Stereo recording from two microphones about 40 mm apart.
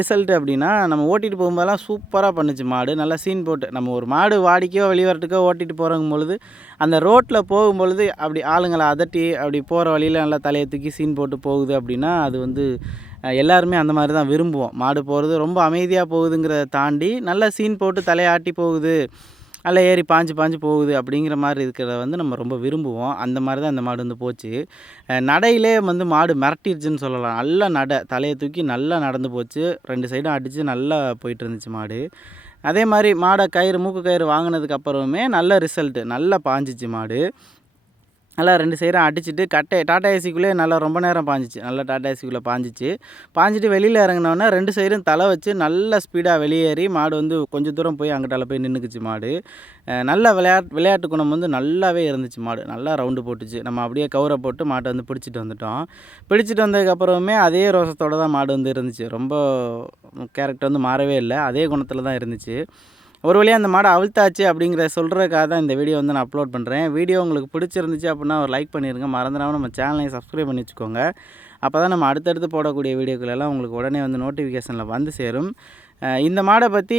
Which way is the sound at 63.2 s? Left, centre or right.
Right.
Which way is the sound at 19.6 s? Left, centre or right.
Right.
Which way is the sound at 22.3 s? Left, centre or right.
Right.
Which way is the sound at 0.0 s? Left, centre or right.
Right.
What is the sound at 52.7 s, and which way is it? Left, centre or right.
Speech, right.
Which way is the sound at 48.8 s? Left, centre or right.
Right.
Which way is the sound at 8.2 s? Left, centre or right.
Right.